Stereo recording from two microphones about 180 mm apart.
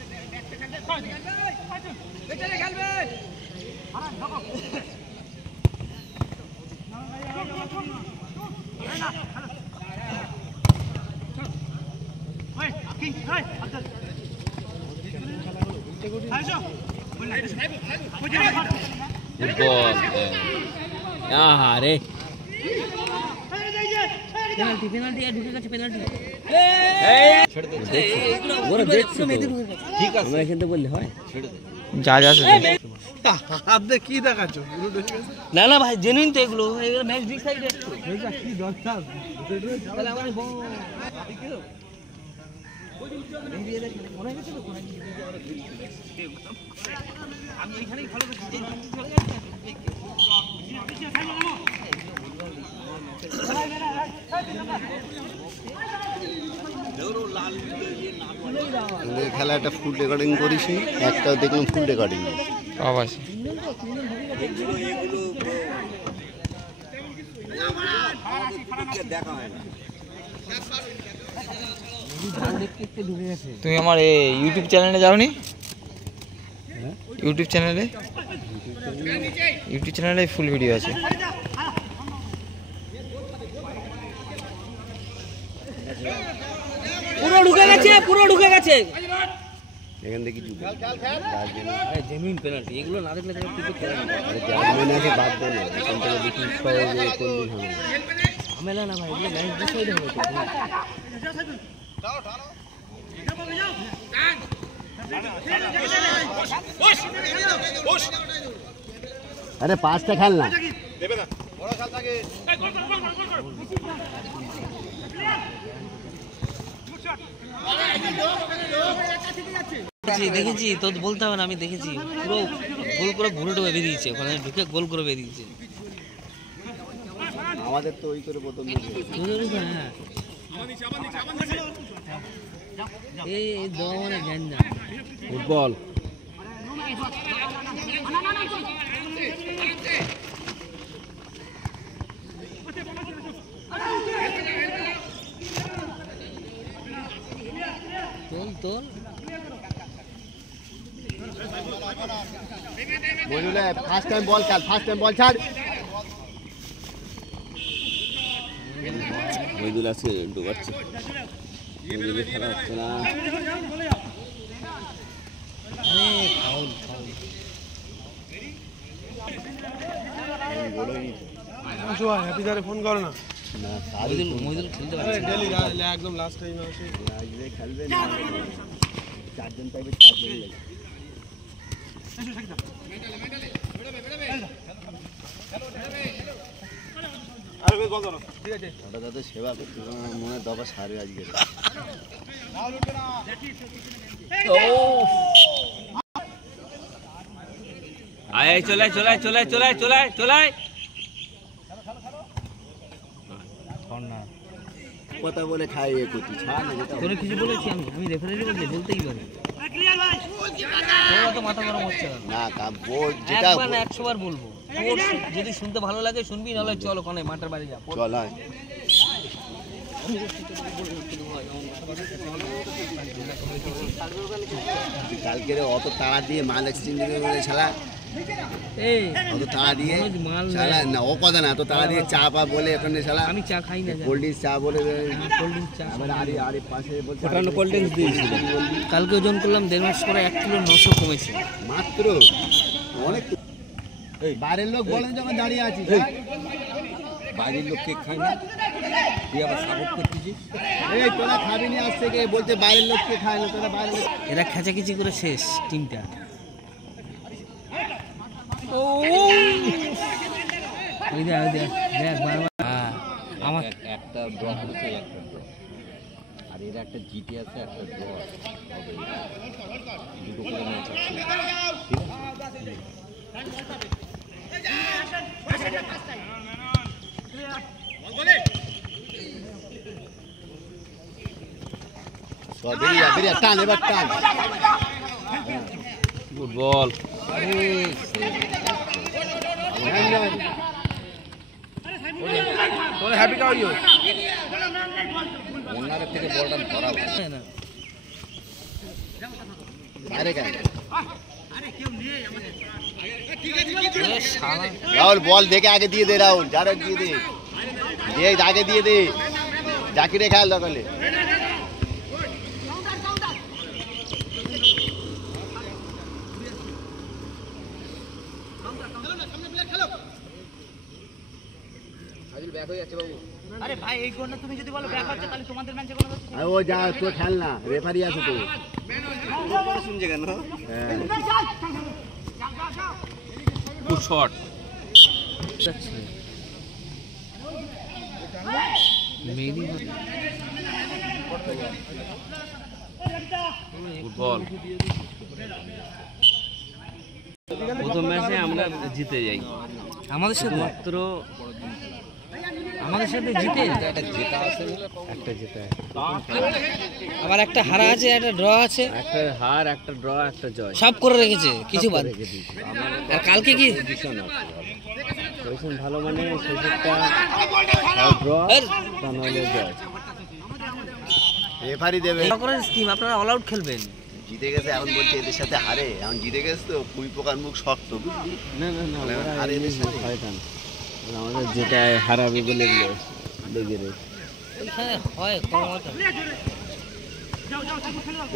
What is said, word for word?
আরে penalty penalty আর ঢুকে গেছে পেনাল্টি এই ছেড়ে দে ওরা দেখছো ঠিক আছে আমরা এখানে বললে হয় ছেড়ে দে যা যা আপনি কি দেখাচ্ছ পুরো ঢুকে গেছে না না ভাই জেনুইন তো এগুলো এগুলো ম্যাচ ডিসাইড একটু এইটা কি দরকার তাহলে আমার বল ওই দিন তো ভিডিও দেখে মনে হচ্ছে তো কোন আমি এইখানেই ফলো করছি চলে যাচ্ছে খেলা একটা ফুল রেকর্ডিং করেছি একটা দেখলাম ফুল রেকর্ডিং অবশ্যই তুমি আমার ইউটিউব চ্যানেলে যাওনি ইউটিউব চ্যানেলে ইউটিউব চ্যানেলে ফুল ভিডিও আছে পুরো ঢুকে গেছে পুরো ঢুকে গেছে এখান থেকে ঢুকে এই জেনুইন পেনাল্টি এগুলো না দেখলে কিন্তু খেলা না আরে জার্মানি আছে বাদ দেন এখান থেকে দেখি সহজে কোন দিন হবে ঝামেলা না ভাই এগুলো ম্যাচ ডিসাইড হবে তো দাও ঢালো যাও কান পুশ আরে পাঁচটা খেল না দেবে না বড় খেল থাকে এই গোল গোল গোল দেখেছি তো বলতে হবে না আমি দেখেছি পুরো গোল করে ঘুরে ঢুকে বেরিয়েছে ওখানে ঢুকে গোল করে বেরিয়েছে আমাদের তো ওই করে প্রথম এই দমনে জ্ঞান না ফুটবল তোল তোল বলুলে ফার্স্ট টাইম বল খেল ফার্স্ট টাইম বল ছাড় মইদুল আছে ডুবাচ্ছে মইদুলে খেলা হচ্ছে না আরে ফাউল ফাউল বলই জোয়া হ্যাপি দারে ফোন করো না না মইদুল মইদুল খেলতে পারে ডেলি একদম লাস্ট টাইম আসে আজকে খেলবে না চারজন টাইপের চারজন লাগে এসো সাকিব মেন্টালে মেন্টালে বেড়াবে বেড়াবে চলো বেড়াবে আরে কই গোল দাও ঠিক আছে ওটা দাদা সেবা করতে মনে দবা সারে আজকে না লুটবে না ও আয় চলে চলে চলে চলে চলে চলে কথা বলে খাইয়ে করছি ছাড় তোরা কিছু বলেছি আমি আমি রেফারেন্স বলছি বলতেই পারি তোরা তো মাথা গরম হচ্ছে না কাম বল যেটা একবার না একশো বার বলবো যদি শুনতে ভালো লাগে শুনবি নালে চল ওখানে মাঠের বাড়ি যা চল আয় কালকে অত তাড়া দিয়ে মাল এক্সচেঞ্জ করে শালা এই অত তাড়া দিয়ে শালা না ও কথা না তো তাড়া দিয়ে চা পা বলে ওখানে শালা আমি চা খাই না কোল্ড ড্রিঙ্কস চা বলে কোল্ড ড্রিঙ্কস চা আমরা আরে আরে পাশে বলতে ওখানে কোল্ড ড্রিঙ্কস দিয়েছিল কালকে ওজন করলাম দেড় মাস পরে এক কিলো নশো কমেছে মাত্র অনেক এই বাইরের লোক বলেন যখন দাঁড়িয়ে আছি বাইরের লোক কেক খায় না তুই আবার সাপোর্ট করতেছিস এই তোরা খাবি নি আসছে কে বলতে বাইরের লোক কে খায় না তোরা বাইরের লোক এরা খেচাখিচি করে শেষ টিমটা ও এই দে এই দে দেখ বারবার হ্যাঁ আমার একটা ড্র হচ্ছে একটা ড্র আর এর একটা জিতে আছে একটা ড্র হবে দুটো করে ম্যাচ আছে ঠিক আছে বেরিয়া বেরিয়া টান এবার টান গুড বল তোরে হ্যাপি কাউ ইউ ওনারে থেকে বলটা ধরা হয় না আরে কেন আরে কেউ নেই আমাদের আগে শালা রাহুল বল দেখে আগে দিয়ে দে রাহুল ডাইরেক্ট দিয়ে দে দিয়ে আগে দিয়ে দে জাকিরে খেল দখলে ব্যাক হয়ে যাচ্ছে বাবু আরে ভাই এই কোণে তুমি যদি বলো ব্যাক হচ্ছে তাহলে তোমাদের ম্যাচে কোন হচ্ছে আরে ও যা তো খেল না রেফারি আছে তো বড় শুনছে কেন হ্যাঁ good shot Mary good ball প্রথম ম্যাচে আমরা জিতে যাই আমাদের সাথে মাত্র আমাদের সাথে জিতে একটা জেতা আছে একটা জেতা আবার একটা হারা আছে একটা ড্র আছে একটা হার একটা ড্র একটা জয় সব করে রেখেছে কিছু বাদ রেখে দিয়েছে আর কালকে কি পজিশন আছে পজিশন ভালো মানে সেটা ড্র তাহলে জয় রেফারি দেবে করে স্কিম আপনারা অল আউট খেলবেন জিতে গেছে এখন বলছে এদের সাথে হারে এখন জিতে গেছে তো কুই পোকার মুখ শক্ত বুঝলি না না না হারে এদের সাথে শয়তান আমাদের যেটা হারাবে বলে গেল লেগে রে ওখানে হয় কম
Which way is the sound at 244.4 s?
75° left (ahead or behind).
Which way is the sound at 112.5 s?
65° left (ahead or behind).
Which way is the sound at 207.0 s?
60° left (ahead or behind).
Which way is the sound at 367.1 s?
70° left (ahead or behind).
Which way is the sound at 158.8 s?
75° left (ahead or behind).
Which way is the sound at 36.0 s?
30° left (ahead or behind).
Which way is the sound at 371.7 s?
20° left (ahead or behind).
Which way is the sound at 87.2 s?
50° right (ahead or behind).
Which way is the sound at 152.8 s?
75° left (ahead or behind).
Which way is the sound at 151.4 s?
60° left (ahead or behind).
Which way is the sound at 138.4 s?
65° left (ahead or behind).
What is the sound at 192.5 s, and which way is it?
Speech, 45° left (ahead or behind).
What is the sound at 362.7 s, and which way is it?
Speech, 75° left (ahead or behind).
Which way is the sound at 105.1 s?
60° left (ahead or behind).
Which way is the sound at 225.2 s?
65° left (ahead or behind).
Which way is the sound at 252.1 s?
90° left.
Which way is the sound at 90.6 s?
70° left (ahead or behind).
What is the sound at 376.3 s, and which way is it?
Speech, 35° left (ahead or behind).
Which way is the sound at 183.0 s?
50° left (ahead or behind).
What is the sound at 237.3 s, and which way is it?
Speech, 45° right (ahead or behind).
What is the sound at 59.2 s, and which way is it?
A man's voice, 35° left (ahead or behind).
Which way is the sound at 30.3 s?
65° left (ahead or behind).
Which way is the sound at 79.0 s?
70° left (ahead or behind).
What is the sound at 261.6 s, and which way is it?
A man's voice, 45° left (ahead or behind).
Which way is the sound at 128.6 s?
75° left (ahead or behind).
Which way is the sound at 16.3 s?
50° left (ahead or behind).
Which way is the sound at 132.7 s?
65° left (ahead or behind).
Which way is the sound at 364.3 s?
70° left (ahead or behind).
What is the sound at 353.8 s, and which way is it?
Speech, 35° right (ahead or behind).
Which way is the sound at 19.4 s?
55° left (ahead or behind).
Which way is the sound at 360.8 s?
60° left (ahead or behind).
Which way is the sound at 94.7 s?
50° right (ahead or behind).